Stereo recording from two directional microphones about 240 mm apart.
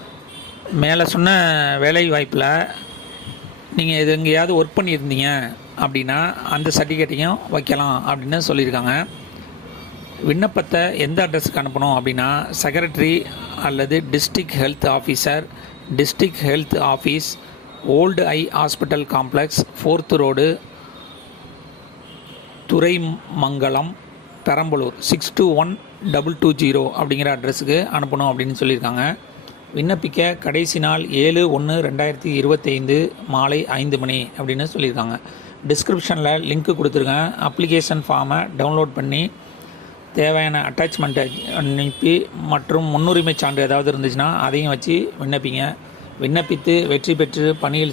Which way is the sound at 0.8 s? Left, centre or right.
Left.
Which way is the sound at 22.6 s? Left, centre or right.
Left.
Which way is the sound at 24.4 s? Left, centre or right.
Left.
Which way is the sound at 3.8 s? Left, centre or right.
Left.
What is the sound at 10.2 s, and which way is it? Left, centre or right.
Speech, left.